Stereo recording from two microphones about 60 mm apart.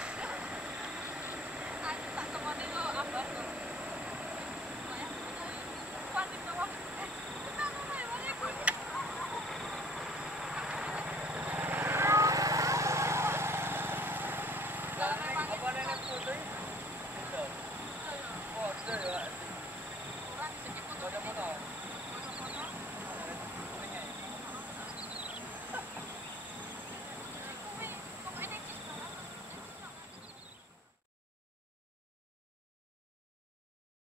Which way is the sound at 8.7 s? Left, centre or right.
Right.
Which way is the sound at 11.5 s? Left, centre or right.
Right.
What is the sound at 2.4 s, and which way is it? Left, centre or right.
Vehicle, centre.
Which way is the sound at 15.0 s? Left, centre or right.
Right.